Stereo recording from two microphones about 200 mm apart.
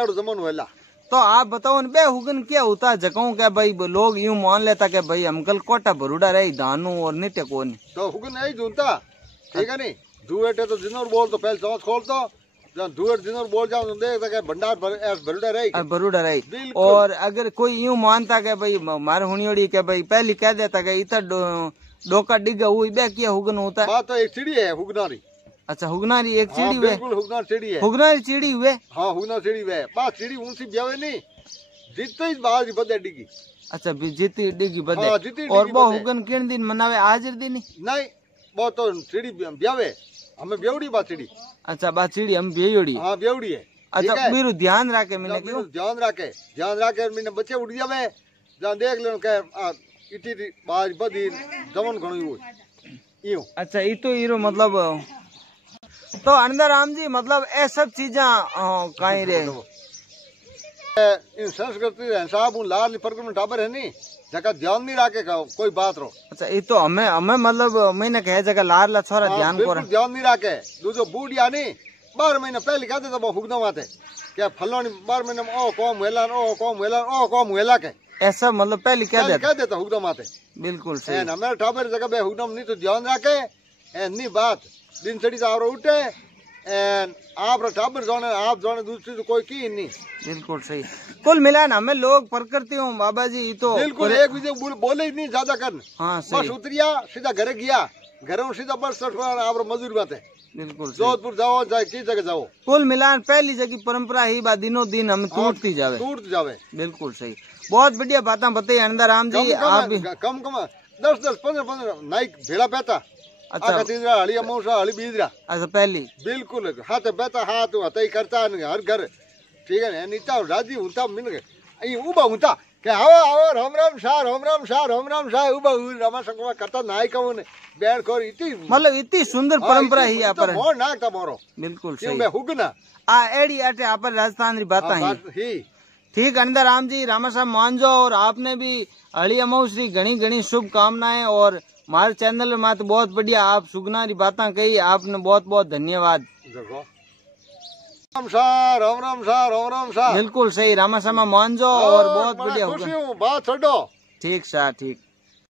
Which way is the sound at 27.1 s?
Centre (ahead or behind).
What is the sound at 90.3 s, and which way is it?
A man's voice, 15° right (ahead or behind).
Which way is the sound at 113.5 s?
20° right (ahead or behind).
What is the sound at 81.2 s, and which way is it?
A man's voice, centre (ahead or behind).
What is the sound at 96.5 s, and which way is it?
A man's voice, centre (ahead or behind).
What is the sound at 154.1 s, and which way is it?
Speech, 15° right (ahead or behind).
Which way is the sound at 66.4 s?
15° right (ahead or behind).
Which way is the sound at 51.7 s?
Centre (ahead or behind).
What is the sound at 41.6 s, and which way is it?
A man's voice, 20° right (ahead or behind).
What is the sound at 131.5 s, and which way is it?
Speech, 15° right (ahead or behind).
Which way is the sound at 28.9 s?
5° left (ahead or behind).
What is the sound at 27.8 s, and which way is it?
Speech, 15° right (ahead or behind).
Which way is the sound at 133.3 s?
15° right (ahead or behind).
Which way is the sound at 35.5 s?
20° right (ahead or behind).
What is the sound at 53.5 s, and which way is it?
Speech, 10° right (ahead or behind).